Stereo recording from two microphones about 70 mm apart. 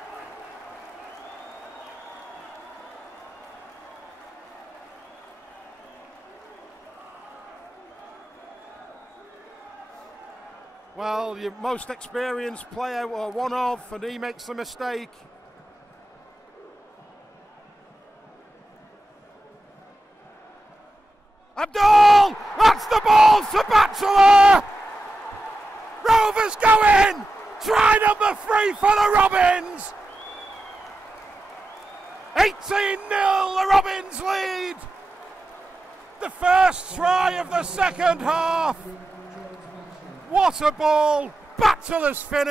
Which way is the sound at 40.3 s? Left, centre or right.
Centre.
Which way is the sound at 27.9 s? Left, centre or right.
Centre.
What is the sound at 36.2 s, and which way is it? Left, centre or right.
A man's voice, centre.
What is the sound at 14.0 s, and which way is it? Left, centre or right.
A man's voice, centre.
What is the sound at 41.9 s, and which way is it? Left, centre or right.
Speech, right.